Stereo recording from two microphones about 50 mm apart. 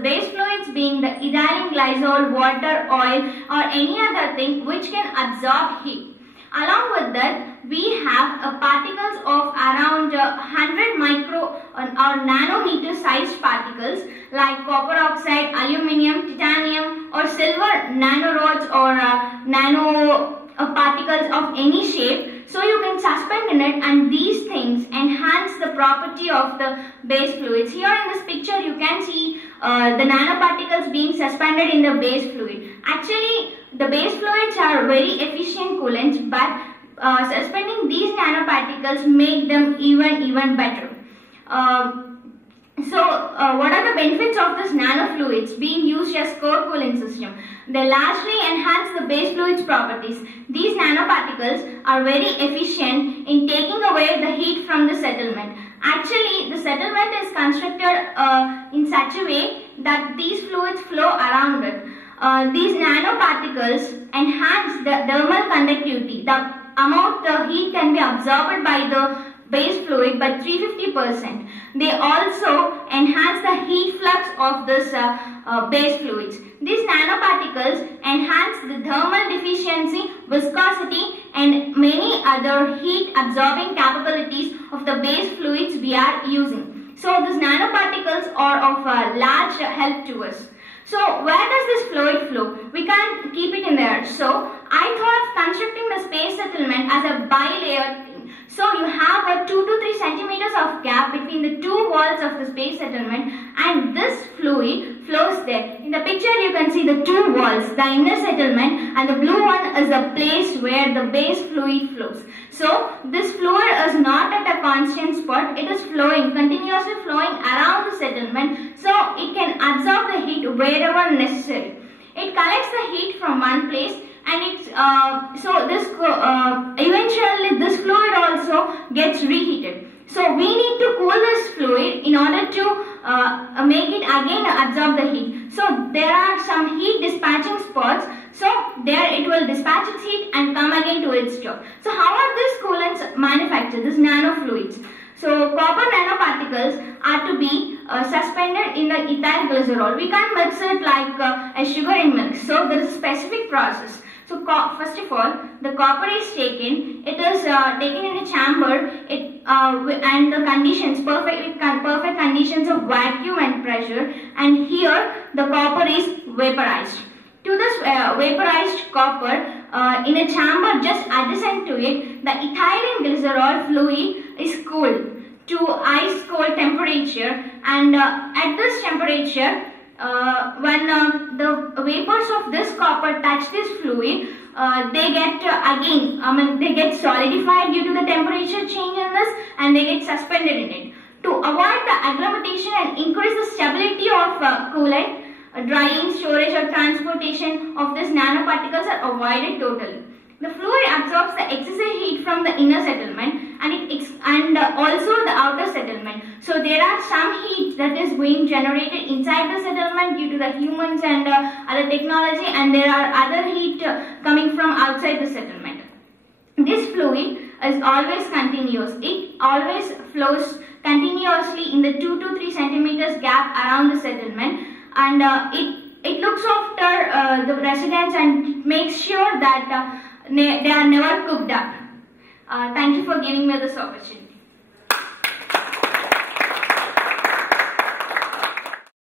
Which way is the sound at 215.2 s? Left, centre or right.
Right.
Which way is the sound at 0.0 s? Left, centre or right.
Right.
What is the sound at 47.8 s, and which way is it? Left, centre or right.
A woman's voice, right.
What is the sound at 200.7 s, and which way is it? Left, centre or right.
A woman's voice, right.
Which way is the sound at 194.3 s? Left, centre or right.
Right.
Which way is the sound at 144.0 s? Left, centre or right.
Right.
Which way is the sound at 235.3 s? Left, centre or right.
Right.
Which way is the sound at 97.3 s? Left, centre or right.
Right.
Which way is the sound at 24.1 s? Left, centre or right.
Right.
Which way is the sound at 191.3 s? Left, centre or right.
Right.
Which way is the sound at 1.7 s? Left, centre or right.
Right.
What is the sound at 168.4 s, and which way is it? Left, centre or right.
A woman's voice, right.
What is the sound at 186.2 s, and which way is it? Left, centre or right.
A woman's voice, right.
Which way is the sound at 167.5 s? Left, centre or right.
Right.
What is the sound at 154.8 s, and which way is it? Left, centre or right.
A woman's voice, right.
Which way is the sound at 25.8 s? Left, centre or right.
Right.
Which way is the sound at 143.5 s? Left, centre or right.
Right.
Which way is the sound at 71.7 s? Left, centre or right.
Right.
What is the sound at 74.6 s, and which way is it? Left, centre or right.
A woman's voice, right.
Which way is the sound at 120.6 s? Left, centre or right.
Right.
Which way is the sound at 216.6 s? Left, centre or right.
Right.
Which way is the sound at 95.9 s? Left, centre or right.
Right.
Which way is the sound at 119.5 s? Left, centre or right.
Right.